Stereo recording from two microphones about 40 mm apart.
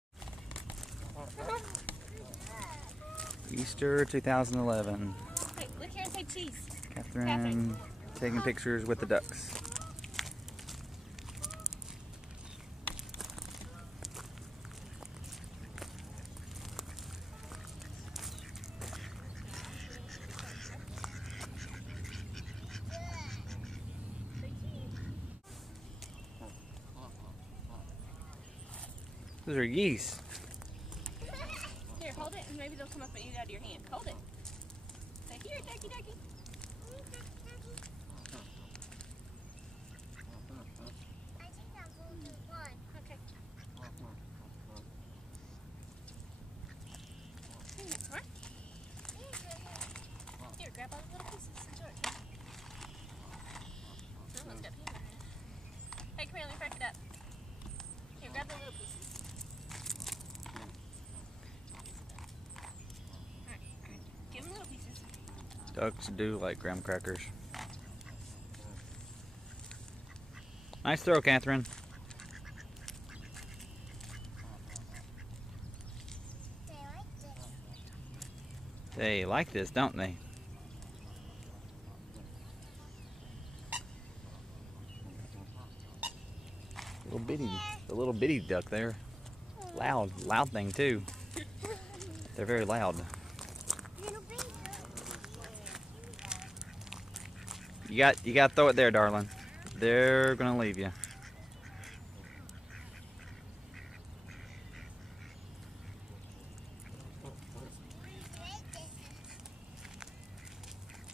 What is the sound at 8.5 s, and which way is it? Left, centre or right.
Speech, centre.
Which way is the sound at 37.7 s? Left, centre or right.
Left.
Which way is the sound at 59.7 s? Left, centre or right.
Centre.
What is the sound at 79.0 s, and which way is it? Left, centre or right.
Speech, centre.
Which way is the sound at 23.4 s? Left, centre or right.
Centre.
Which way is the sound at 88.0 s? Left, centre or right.
Centre.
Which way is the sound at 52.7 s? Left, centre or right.
Centre.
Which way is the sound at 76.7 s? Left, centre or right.
Centre.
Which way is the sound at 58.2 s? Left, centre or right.
Centre.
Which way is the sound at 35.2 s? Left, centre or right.
Left.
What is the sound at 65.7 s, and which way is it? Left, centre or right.
Speech, centre.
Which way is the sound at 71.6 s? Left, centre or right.
Centre.